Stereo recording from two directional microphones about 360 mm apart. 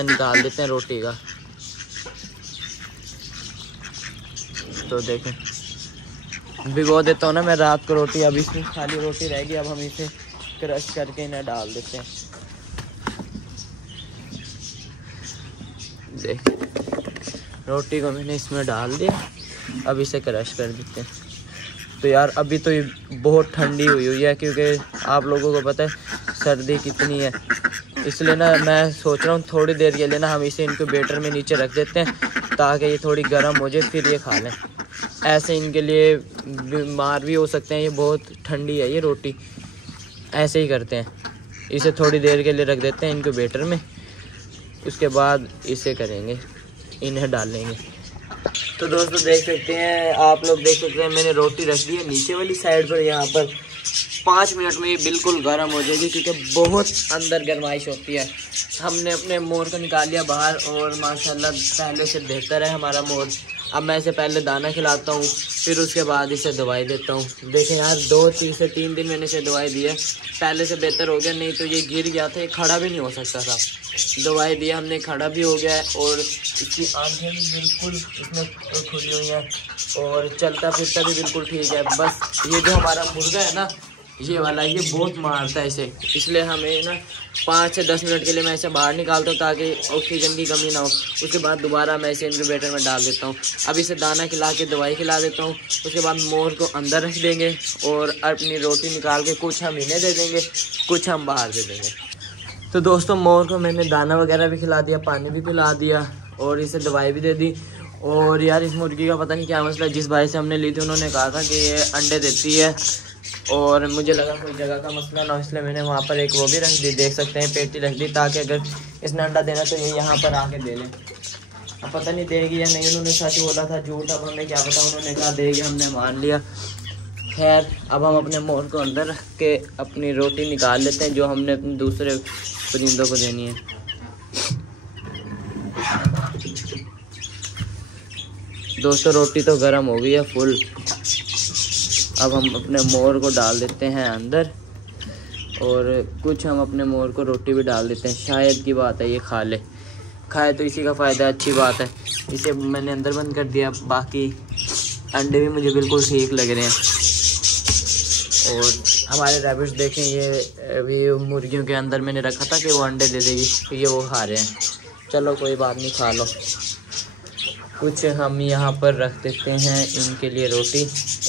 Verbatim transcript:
निकाल देते हैं रोटी का। तो देखें भिगो देता हूँ ना मैं रात को रोटी। अब इसमें खाली रोटी रह गई, अब हम इसे क्रश करके इन्हें डाल देते हैं। देख रोटी को मैंने इसमें डाल दिया, अब इसे क्रश कर देते हैं। तो यार अभी तो ये बहुत ठंडी हुई हुई है, क्योंकि आप लोगों को पता है सर्दी कितनी है, इसलिए ना मैं सोच रहा हूँ थोड़ी देर के लिए ना हम इसे इनक्यूबेटर में नीचे रख देते हैं ताकि ये थोड़ी गर्म हो जाए, फिर ये खा लें। ऐसे इनके लिए बीमार भी हो सकते हैं, ये बहुत ठंडी है ये रोटी। ऐसे ही करते हैं, इसे थोड़ी देर के लिए रख देते हैं इनक्यूबेटर में, उसके बाद इसे करेंगे, इन्हें डालेंगे। तो दोस्तों देख सकते हैं, आप लोग देख सकते हैं मैंने रोटी रख दी है नीचे वाली साइड पर। यहाँ पर पाँच मिनट में ये बिल्कुल गर्म हो जाएगी, क्योंकि बहुत अंदर गर्माइश होती है। हमने अपने मोर को निकाल लिया बाहर और माशाल्लाह पहले से बेहतर है हमारा मोर। अब मैं इसे पहले दाना खिलाता हूँ, फिर उसके बाद इसे दवाई देता हूँ। देखें यार दो तीन से तीन दिन मैंने इसे दवाई दी है, पहले से बेहतर हो गया, नहीं तो ये गिर गया था, ये खड़ा भी नहीं हो सकता था। दवाई दी हमने, खड़ा भी हो गया है और इसकी आँखें भी बिल्कुल इसमें खुली हुई हैं और चलता फिरता भी बिल्कुल ठीक है। बस ये जो हमारा मुर्गा है ना ये वाला, ये बहुत मारता है इसे, इसलिए हमें ना पाँच से दस मिनट के लिए मैं इसे बाहर निकालता हूँ ताकि ऑक्सीजन की कमी ना हो। उसके बाद दोबारा मैं इसे इनक्यूबेटर में डाल देता हूँ। अब इसे दाना खिला के दवाई खिला देता हूँ, उसके बाद मोर को अंदर रख देंगे और अपनी रोटी निकाल के कुछ हम इन्हें दे देंगे, कुछ हम बाहर दे देंगे। तो दोस्तों मोर को मैंने दाना वगैरह भी खिला दिया, पानी भी पिला दिया और इसे दवाई भी दे दी। और यार इस मुर्गी का पता नहीं क्या मसला, जिस भाई से हमने ली थी उन्होंने कहा था कि ये अंडे देती है और मुझे लगा कोई जगह का मसला ना, इसलिए मैंने वहाँ पर एक वो भी रख दी, देख सकते हैं पेटी रख दी, ताकि अगर इसने अंडा देना तो ये यहाँ पर आके दे लें। अब पता नहीं देगी या नहीं, उन्होंने सच बोला था झूठ, अब हमें क्या पता, उन्होंने कहा देगी, हमने मान लिया। खैर अब हम अपने मोर को अंदर रख के अपनी रोटी निकाल लेते हैं जो हमने अपने दूसरे परिंदों को देनी है। दोस्तों रोटी तो गर्म हो गई है फुल, अब हम अपने मोर को डाल देते हैं अंदर और कुछ हम अपने मोर को रोटी भी डाल देते हैं। शायद की बात है ये खा ले, खाए तो इसी का फ़ायदा, अच्छी बात है। इसे मैंने अंदर बंद कर दिया, बाकी अंडे भी मुझे बिल्कुल ठीक लग रहे हैं। और हमारे रैबिट्स देखें, ये अभी मुर्गियों के अंदर मैंने रखा था कि वो अंडे दे देगी, तो ये वो खा रहे हैं। चलो कोई बात नहीं, खा लो। कुछ हम यहाँ पर रख देते हैं इनके लिए रोटी।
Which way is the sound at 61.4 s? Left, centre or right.
Centre.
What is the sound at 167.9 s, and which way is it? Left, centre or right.
Speech, centre.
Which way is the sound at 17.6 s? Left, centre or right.
Centre.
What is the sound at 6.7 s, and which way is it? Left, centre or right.
Speech, centre.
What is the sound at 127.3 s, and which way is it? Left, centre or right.
Speech, centre.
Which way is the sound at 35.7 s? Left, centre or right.
Centre.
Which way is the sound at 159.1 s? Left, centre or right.
Centre.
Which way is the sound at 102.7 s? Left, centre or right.
Centre.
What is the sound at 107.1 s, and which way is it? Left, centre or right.
Speech, centre.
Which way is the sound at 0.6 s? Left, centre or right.
Centre.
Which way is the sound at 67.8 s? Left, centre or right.
Centre.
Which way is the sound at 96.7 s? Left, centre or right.
Centre.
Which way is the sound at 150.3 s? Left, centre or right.
Centre.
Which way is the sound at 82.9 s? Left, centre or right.
Centre.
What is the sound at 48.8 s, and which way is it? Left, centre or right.
A man's voice, centre.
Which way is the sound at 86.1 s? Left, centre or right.
Centre.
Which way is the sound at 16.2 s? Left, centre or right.
Centre.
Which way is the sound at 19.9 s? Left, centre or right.
Centre.